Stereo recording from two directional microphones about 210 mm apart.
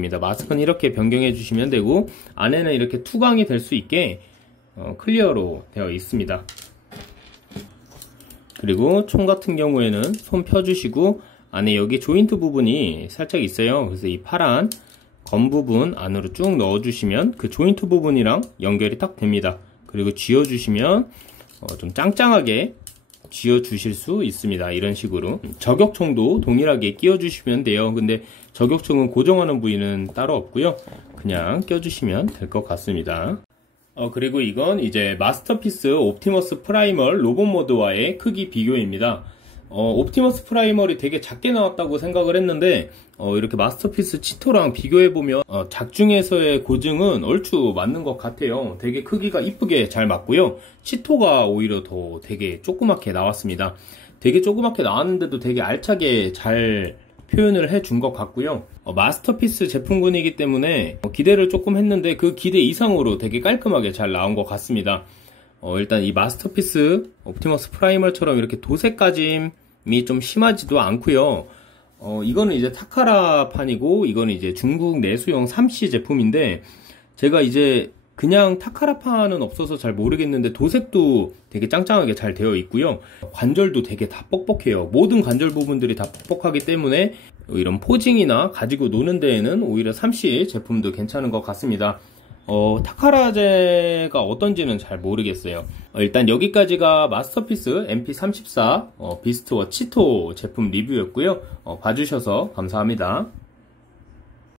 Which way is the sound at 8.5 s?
35° left (ahead or behind).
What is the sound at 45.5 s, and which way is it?
Speech, 30° left (ahead or behind).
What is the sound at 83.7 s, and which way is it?
Speech, 35° left (ahead or behind).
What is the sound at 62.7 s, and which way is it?
A man's voice, 35° left (ahead or behind).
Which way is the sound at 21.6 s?
40° left (ahead or behind).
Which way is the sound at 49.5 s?
30° left (ahead or behind).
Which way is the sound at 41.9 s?
30° left (ahead or behind).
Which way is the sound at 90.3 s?
25° left (ahead or behind).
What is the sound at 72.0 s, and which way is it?
A man's voice, 15° left (ahead or behind).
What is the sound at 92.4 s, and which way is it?
Speech, 35° left (ahead or behind).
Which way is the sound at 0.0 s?
40° left (ahead or behind).